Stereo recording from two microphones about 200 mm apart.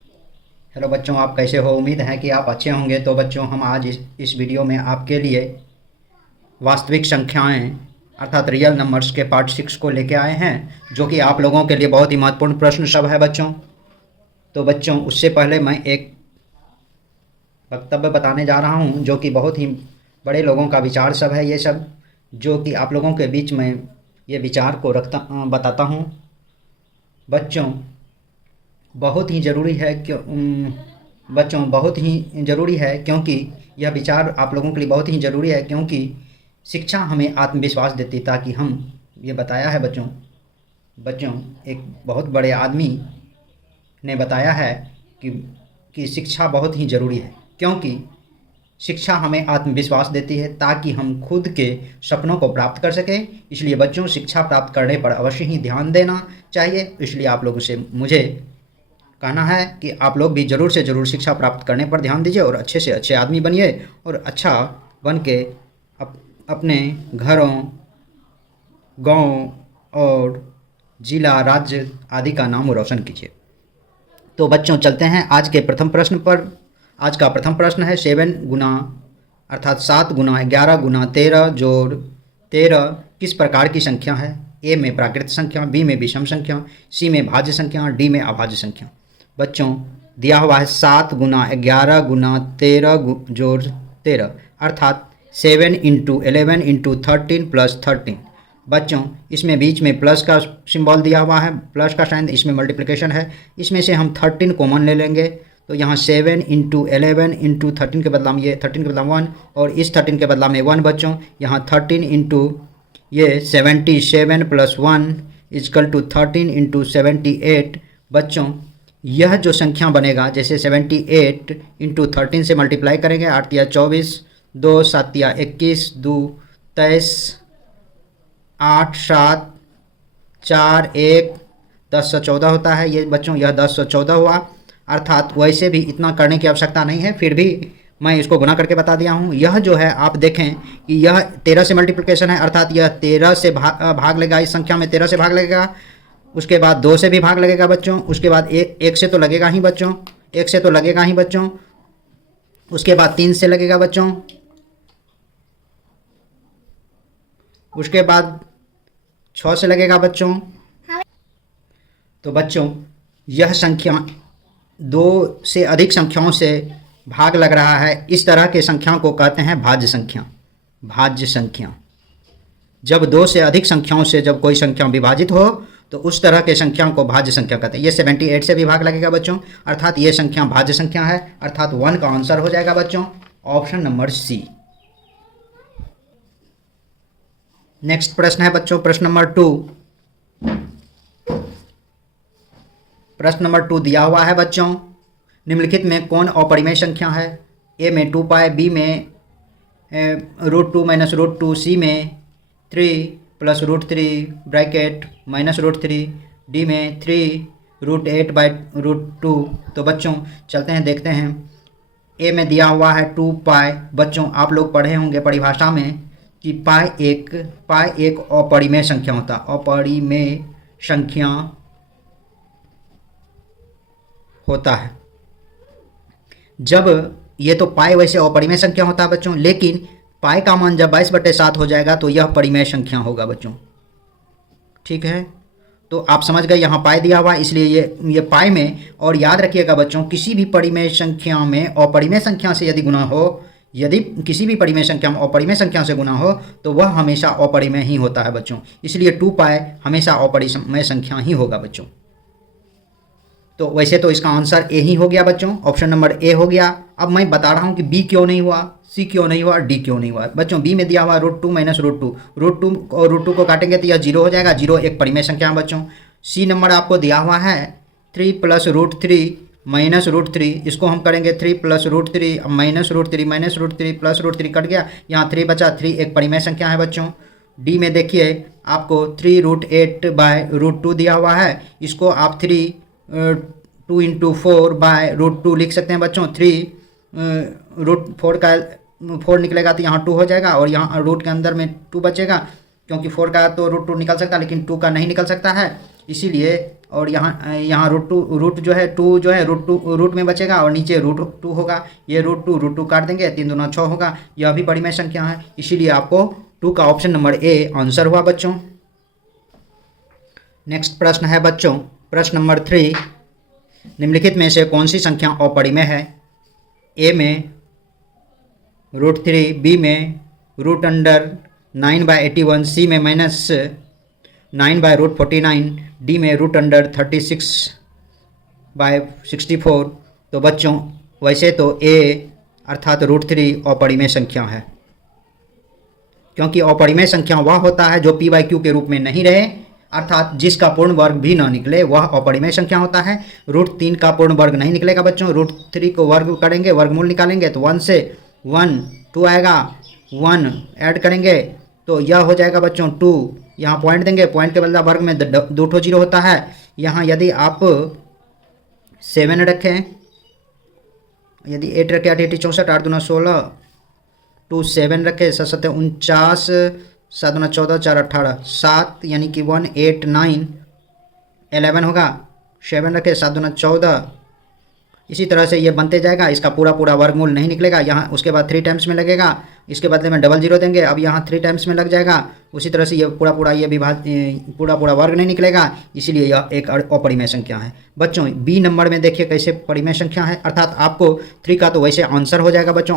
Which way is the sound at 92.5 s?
50° right (ahead or behind).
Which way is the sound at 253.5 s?
55° right (ahead or behind).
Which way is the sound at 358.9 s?
55° right (ahead or behind).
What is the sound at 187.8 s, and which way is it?
Speech, 60° right (ahead or behind).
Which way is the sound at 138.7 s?
55° right (ahead or behind).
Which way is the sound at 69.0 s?
55° right (ahead or behind).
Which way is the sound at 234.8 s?
60° right (ahead or behind).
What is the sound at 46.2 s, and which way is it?
Speech, 55° right (ahead or behind).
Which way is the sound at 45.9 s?
55° right (ahead or behind).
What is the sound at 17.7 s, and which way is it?
Speech, 50° right (ahead or behind).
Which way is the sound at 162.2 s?
60° right (ahead or behind).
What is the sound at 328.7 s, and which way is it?
Speech, 55° right (ahead or behind).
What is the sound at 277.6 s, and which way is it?
Speech, 55° right (ahead or behind).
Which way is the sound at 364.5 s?
55° right (ahead or behind).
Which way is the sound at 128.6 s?
60° right (ahead or behind).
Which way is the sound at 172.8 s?
55° right (ahead or behind).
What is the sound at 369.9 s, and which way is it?
Speech, 55° right (ahead or behind).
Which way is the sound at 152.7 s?
55° right (ahead or behind).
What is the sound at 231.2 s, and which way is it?
A man's voice, 60° right (ahead or behind).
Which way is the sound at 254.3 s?
55° right (ahead or behind).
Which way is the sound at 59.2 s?
60° right (ahead or behind).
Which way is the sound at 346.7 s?
55° right (ahead or behind).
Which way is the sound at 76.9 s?
60° right (ahead or behind).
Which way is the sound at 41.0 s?
50° right (ahead or behind).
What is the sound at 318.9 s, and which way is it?
A man's voice, 45° right (ahead or behind).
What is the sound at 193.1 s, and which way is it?
Speech, 60° right (ahead or behind).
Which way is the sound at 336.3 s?
55° right (ahead or behind).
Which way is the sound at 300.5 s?
60° right (ahead or behind).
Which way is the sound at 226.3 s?
55° right (ahead or behind).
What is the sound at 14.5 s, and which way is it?
Speech, 45° right (ahead or behind).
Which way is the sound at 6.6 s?
60° right (ahead or behind).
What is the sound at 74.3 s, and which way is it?
Speech, 45° right (ahead or behind).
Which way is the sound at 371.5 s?
55° right (ahead or behind).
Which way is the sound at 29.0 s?
50° right (ahead or behind).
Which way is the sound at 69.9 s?
55° right (ahead or behind).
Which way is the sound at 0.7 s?
55° right (ahead or behind).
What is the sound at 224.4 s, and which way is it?
Speech, 55° right (ahead or behind).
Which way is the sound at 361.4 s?
60° right (ahead or behind).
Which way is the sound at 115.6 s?
55° right (ahead or behind).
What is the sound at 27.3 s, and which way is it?
Speech, 50° right (ahead or behind).